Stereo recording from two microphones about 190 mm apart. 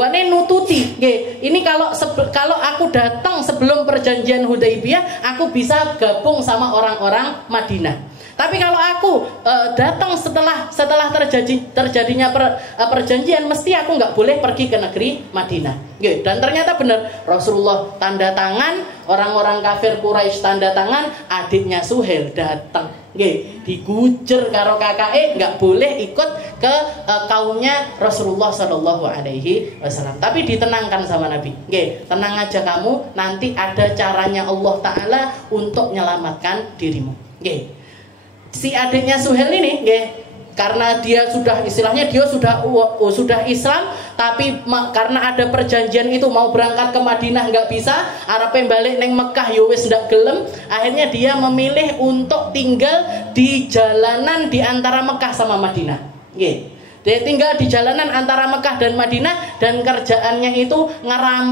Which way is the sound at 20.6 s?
35° right (ahead or behind).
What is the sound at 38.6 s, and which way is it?
A woman's voice, 45° right (ahead or behind).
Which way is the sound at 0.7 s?
40° right (ahead or behind).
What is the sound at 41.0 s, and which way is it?
A woman's voice, 45° right (ahead or behind).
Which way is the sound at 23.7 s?
40° right (ahead or behind).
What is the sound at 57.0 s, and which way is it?
A woman's voice, 45° right (ahead or behind).